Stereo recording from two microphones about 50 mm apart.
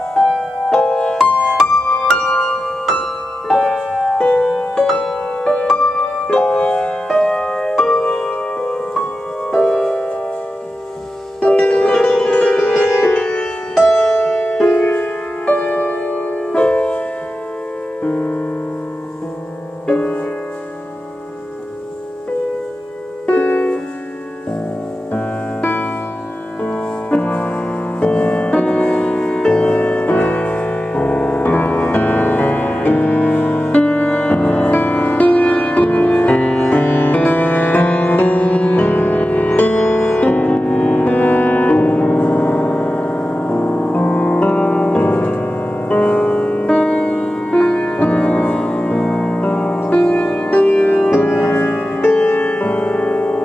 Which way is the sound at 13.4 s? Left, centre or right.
Centre.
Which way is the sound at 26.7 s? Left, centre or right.
Centre.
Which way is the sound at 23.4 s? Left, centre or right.
Left.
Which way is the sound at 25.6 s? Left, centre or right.
Left.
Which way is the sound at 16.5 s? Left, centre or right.
Left.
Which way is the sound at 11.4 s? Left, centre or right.
Left.